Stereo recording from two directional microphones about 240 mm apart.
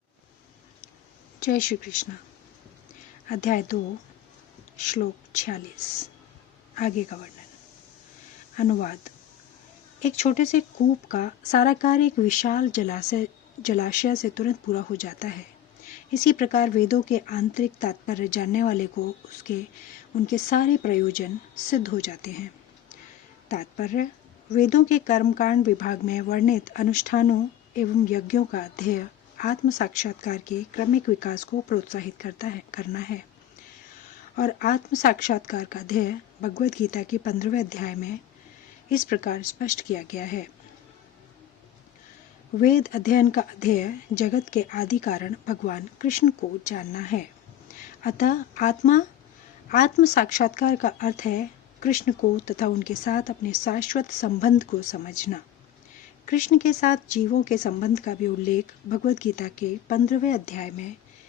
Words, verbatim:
जय श्री कृष्ण। अध्याय दो, श्लोक छियालीस। आगे का वर्णन। अनुवाद। एक छोटे से कूप का सारा कार्य एक विशाल जलाशय जलाशय से तुरंत पूरा हो जाता है। इसी प्रकार वेदों के आंतरिक तात्पर्य जानने वाले को उसके उनके सारे प्रयोजन सिद्ध हो जाते हैं। तात्पर्य: वेदों के कर्मकांड विभाग में वर्णित अनुष्ठानों एवं यज्ञों का ध्येय आत्म साक्षात्कार के क्रमिक विकास को प्रोत्साहित करता है करना है और आत्म साक्षात्कार का ध्येय भगवद गीता के पंद्रहवें अध्याय में इस प्रकार स्पष्ट किया गया है। वेद अध्ययन का ध्येय जगत के आदि कारण भगवान कृष्ण को जानना है। अतः आत्मा आत्म साक्षात्कार का अर्थ है कृष्ण को तथा उनके साथ अपने शाश्वत संबंध को समझना। कृष्ण के साथ जीवों के संबंध का भी उल्लेख भगवद गीता के पंद्रहवें अध्याय में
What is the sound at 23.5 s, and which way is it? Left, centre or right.
A woman's voice, left.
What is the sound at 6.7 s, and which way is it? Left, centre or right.
Speech, left.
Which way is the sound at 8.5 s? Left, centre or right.
Left.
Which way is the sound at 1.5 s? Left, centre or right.
Left.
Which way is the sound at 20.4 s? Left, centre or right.
Left.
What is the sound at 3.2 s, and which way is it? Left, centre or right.
Speech, left.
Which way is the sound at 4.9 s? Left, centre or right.
Left.